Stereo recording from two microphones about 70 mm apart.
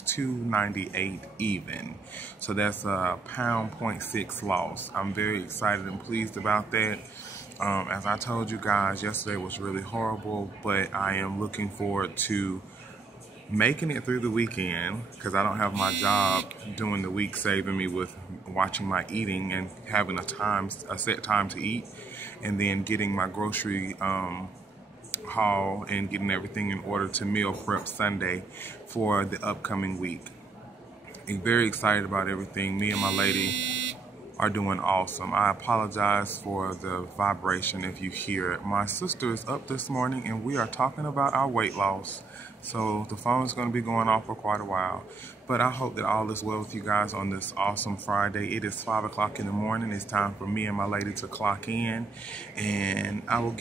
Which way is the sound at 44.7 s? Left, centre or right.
Centre.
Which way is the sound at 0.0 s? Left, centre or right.
Left.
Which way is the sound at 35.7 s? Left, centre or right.
Left.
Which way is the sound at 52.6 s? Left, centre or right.
Centre.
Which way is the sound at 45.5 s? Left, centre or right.
Left.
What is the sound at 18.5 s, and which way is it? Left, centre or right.
Speech, left.